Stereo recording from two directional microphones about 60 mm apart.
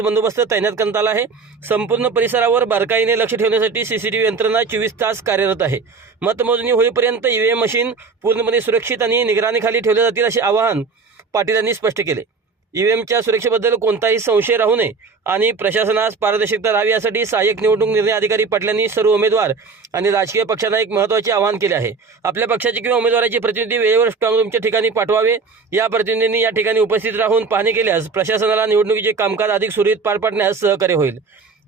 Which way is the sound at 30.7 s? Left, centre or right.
Right.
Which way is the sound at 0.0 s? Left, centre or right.
Right.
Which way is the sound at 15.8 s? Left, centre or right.
Right.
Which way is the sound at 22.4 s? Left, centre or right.
Right.